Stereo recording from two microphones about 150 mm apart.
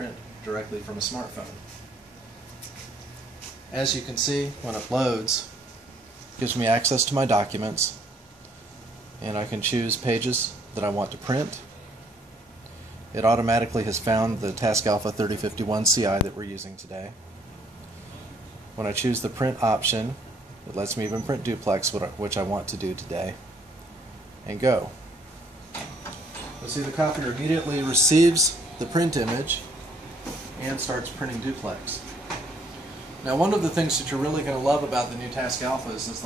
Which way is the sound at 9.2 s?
30° right (ahead or behind).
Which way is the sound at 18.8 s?
20° right (ahead or behind).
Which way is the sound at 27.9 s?
20° right (ahead or behind).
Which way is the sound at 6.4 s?
15° right (ahead or behind).